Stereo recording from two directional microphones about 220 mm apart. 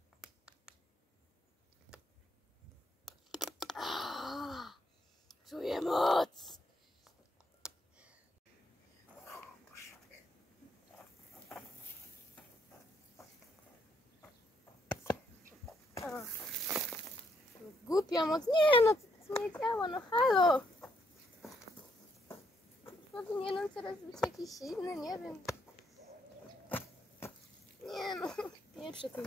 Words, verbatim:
Czuję moc! Głupia moc. Nie, no to nie działa, no halo! Powinienem teraz być jakiś inny, nie wiem. Nie no, nie przekonam.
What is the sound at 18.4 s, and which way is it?
Speech, 20° left (ahead or behind).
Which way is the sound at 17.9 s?
15° left (ahead or behind).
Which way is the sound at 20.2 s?
Centre (ahead or behind).